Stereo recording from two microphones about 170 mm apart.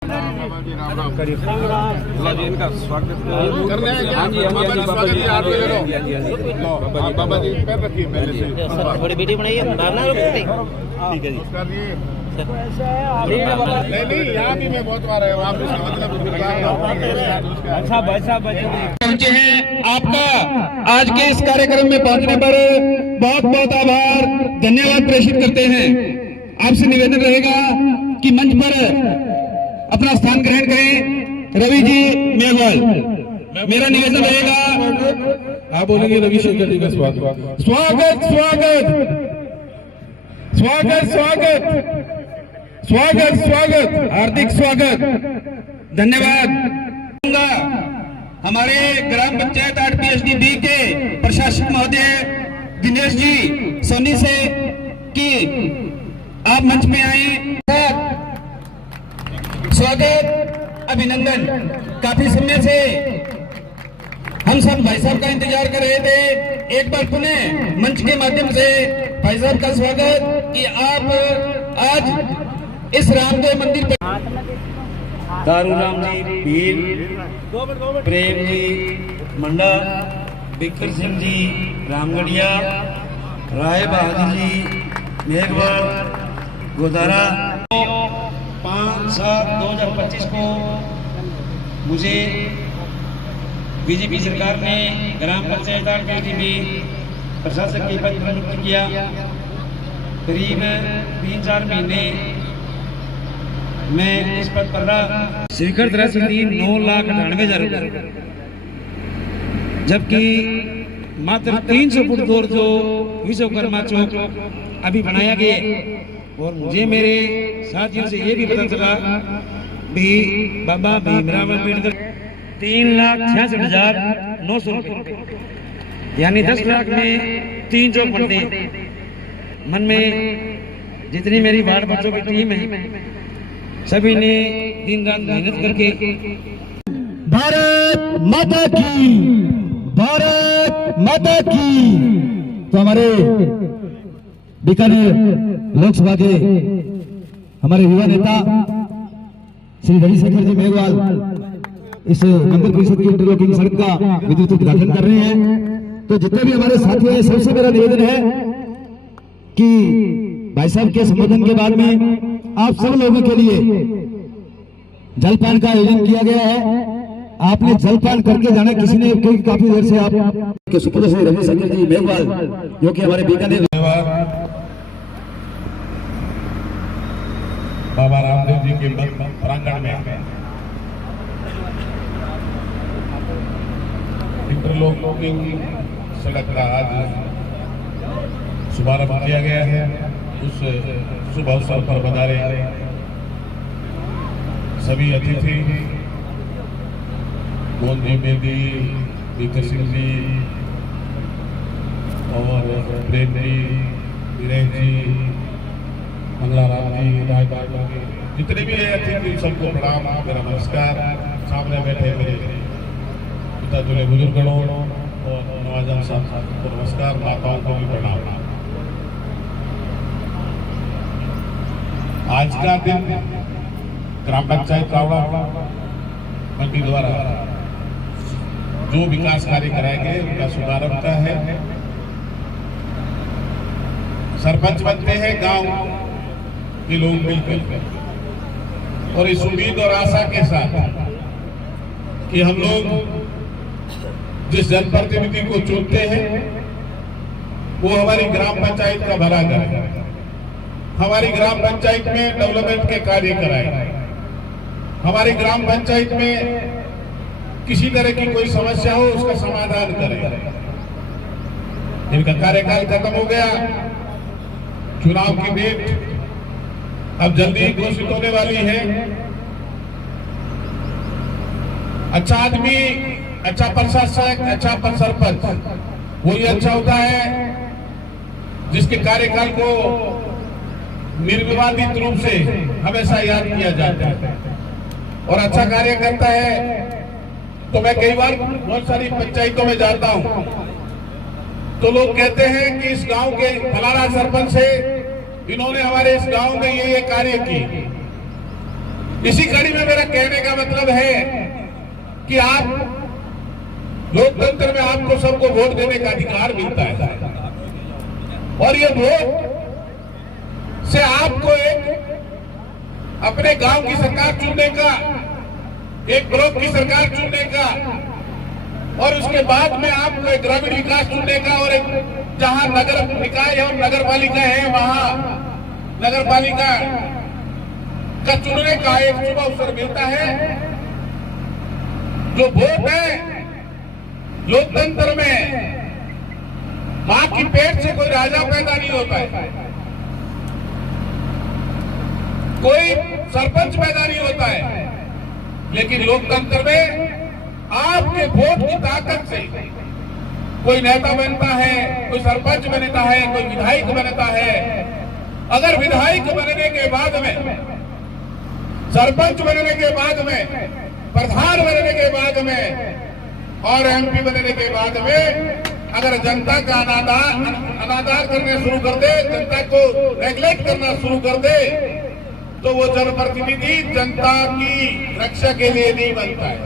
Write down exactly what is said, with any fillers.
जी इनका स्वागत करने हाँ जी हाँ जी बाबा जी हाँ जी बाबा जी पैर रखिए पहले से थोड़ी वीडियो बनाइए बाहर ना रुकते ठीक है जी नहीं नहीं यहाँ भी मैं बहुत बार आया हूँ आप अच्छा भाई पहुँचे हैं आपका आज के इस कार्यक्रम में पहुँचने पर बहुत बहुत आभार धन्यवाद प्रेषित करते हैं। आपसे निवेदन रहेगा कि मंच पर अपना स्थान ग्रहण करें। रवि जी मेघवाल मेरा निवेदन रहेगा आप बोलेंगे रविशंकर जी का स्वागत स्वागत स्वागत स्वागत स्वागत स्वागत स्वागत हार्दिक स्वागत धन्यवाद। हमारे ग्राम पंचायत आठ पी एच डी बी के प्रशासक महोदय दिनेश जी सोनी से कि आप मंच में आए। स्वागत अभिनंदन। काफी समय से हम सब भाई साहब का इंतजार कर रहे थे। एक बार पुनः मंच के माध्यम से भाई साहब का स्वागत कि आप आज इस रामदेव मंदिर पर दारूराम जी भील प्रेम जी मंडा बिक्कर सिंह जी रामगढ़िया राय बहादुर जी मेघवाल गोदारा पाँच सात दो हजार पच्चीस को मुझे बीजेपी सरकार ने ग्राम पंचायत में प्रशासक के पद पर नियुक्त किया। करीब तीन चार महीने मैं इस पद पर रहा। स्वीकृत राशि नौ लाख अठानवे हजार रुपये जबकि मात्र तीन सौ फुट दूर जो विश्वकर्मा चौक अभी बनाया गया और मुझे मेरे साथियों से ये भी पता चला भी बाबा भीमराव अम्बेडकर तीन लाख छियासठ हजार नौ सौ रुपये यानी दस लाख में तीन चौक बनते। मन में जितनी मेरी वार्ड बच्चों की टीम है सभी ने दिन रात मेहनत करके भारत माता की भारत माता की। तो हमारे बीकानेर लोकसभा के हमारे युवा नेता श्री रविशंकर जी मेघवाल इस नगर परिषद की इंटरलॉकिंग सड़क का विद्युत उद्घाटन कर रहे हैं। तो जितने भी हमारे साथी हैं सबसे मेरा निवेदन है कि भाई साहब के संबोधन के बाद में आप सब लोगों के लिए जलपान का आयोजन किया गया है। आपने जलपान करके जाना किसी ने काफी देर से आप के सुपुत्र श्री रविशंकर जी मेघवाल जो कि हमारे बीकानेर बाबा रामदेव जी के प्रांगण में इंटरलॉकिंग सड़क का आज शुभारंभ किया गया है। उस शुभ अवसर पर बधाई सभी अतिथि मोहन बेदी, बीकर सिंह जी और प्रेम जी, वीरेश जी, मंगलाराम जी, राजबाबा जी, जितने भी अतिथि सबको प्रणाम, मेरा नमस्कार। सामने बैठे मेरे पिता तुल्य बुजुर्गों और नवाजान साहब को नमस्कार, माताओं को भी प्रणाम। आज का दिन ग्राम पंचायत रावड़ा मंडी द्वारा जो विकास कार्य कराए गए उनका शुभारंभ का है। सरपंच बनते हैं गांव के लोग मिलकर और इस उम्मीद और आशा के साथ कि हम लोग जिस जनप्रतिनिधि को चुनते हैं वो हमारी ग्राम पंचायत का भला करे, हमारी ग्राम पंचायत में डेवलपमेंट के कार्य कराए, हमारी ग्राम पंचायत में किसी तरह की कोई समस्या हो उसका समाधान करे। इनका कार्यकाल खत्म हो गया, चुनाव की डेट अब जल्दी ही घोषित होने वाली है। अच्छा आदमी, अच्छा प्रशासक, अच्छा सरपंच वही अच्छा होता है जिसके कार्यकाल को निर्विवादित रूप से हमेशा याद किया जाता है और अच्छा कार्य करता है। तो मैं कई बार बहुत सारी पंचायतों में जाता हूं तो लोग कहते हैं कि इस गांव के फलाना सरपंच है, इन्होंने हमारे इस गांव में ये ये कार्य किए। इसी कड़ी में मेरा कहने का मतलब है कि आप लोकतंत्र में आपको सबको वोट देने का अधिकार मिलता है और ये वोट से आपको एक अपने गांव की सरकार चुनने का, एक ब्लॉक की सरकार चुनने का और उसके बाद में आपको एक ग्रामीण विकास चुनने का और एक जहां नगर निकाय और नगर पालिका है वहां नगर पालिका का चुनने का एक शुभ अवसर मिलता है। जो वोट है लोकतंत्र में मां की पेट से कोई राजा पैदा नहीं होता है, कोई सरपंच पैदा नहीं होता है, लेकिन लोकतंत्र में आपके वोट की ताकत से कोई नेता बनता है, कोई सरपंच बनता है, कोई विधायक बनता है। अगर विधायक बनने के बाद में, सरपंच बनने के बाद में, प्रधान बनने के बाद में और एमपी बनने के बाद में अगर जनता का अनादार अनादार करना शुरू कर दे, जनता को नेग्लेक्ट करना शुरू कर दे, तो वो जनप्रतिनिधि जनता की रक्षा के लिए नहीं बनता है।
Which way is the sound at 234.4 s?
65° left (ahead or behind).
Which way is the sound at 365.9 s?
60° left (ahead or behind).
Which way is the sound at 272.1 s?
70° left (ahead or behind).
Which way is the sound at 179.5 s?
50° left (ahead or behind).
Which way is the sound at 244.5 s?
65° left (ahead or behind).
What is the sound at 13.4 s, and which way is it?
A man's voice, 35° left (ahead or behind).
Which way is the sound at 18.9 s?
20° left (ahead or behind).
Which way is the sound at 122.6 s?
70° left (ahead or behind).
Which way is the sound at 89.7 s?
50° left (ahead or behind).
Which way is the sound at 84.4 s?
55° left (ahead or behind).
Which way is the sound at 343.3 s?
65° left (ahead or behind).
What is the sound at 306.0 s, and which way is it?
A man's voice, 65° left (ahead or behind).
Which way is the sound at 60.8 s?
70° left (ahead or behind).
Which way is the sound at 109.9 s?
70° left (ahead or behind).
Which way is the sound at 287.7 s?
65° left (ahead or behind).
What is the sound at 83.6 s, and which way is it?
A man's voice, 30° left (ahead or behind).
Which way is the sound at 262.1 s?
65° left (ahead or behind).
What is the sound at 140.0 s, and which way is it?
Speech, 20° left (ahead or behind).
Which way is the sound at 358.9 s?
60° left (ahead or behind).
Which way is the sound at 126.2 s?
65° left (ahead or behind).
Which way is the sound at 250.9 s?
65° left (ahead or behind).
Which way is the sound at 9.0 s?
45° left (ahead or behind).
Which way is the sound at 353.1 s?
60° left (ahead or behind).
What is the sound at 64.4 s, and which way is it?
A man's voice, 60° left (ahead or behind).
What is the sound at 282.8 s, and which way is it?
A man's voice, 65° left (ahead or behind).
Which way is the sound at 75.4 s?
50° left (ahead or behind).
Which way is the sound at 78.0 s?
55° left (ahead or behind).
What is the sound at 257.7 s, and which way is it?
A man's voice, 70° left (ahead or behind).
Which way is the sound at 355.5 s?
60° left (ahead or behind).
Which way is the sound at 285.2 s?
65° left (ahead or behind).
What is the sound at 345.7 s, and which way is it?
A man's voice, 65° left (ahead or behind).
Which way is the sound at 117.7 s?
90° left.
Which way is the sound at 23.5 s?
50° left (ahead or behind).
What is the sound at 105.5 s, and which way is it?
A man's voice, 65° left (ahead or behind).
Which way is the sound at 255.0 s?
65° left (ahead or behind).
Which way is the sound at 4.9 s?
35° left (ahead or behind).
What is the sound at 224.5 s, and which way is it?
A man's voice, 50° left (ahead or behind).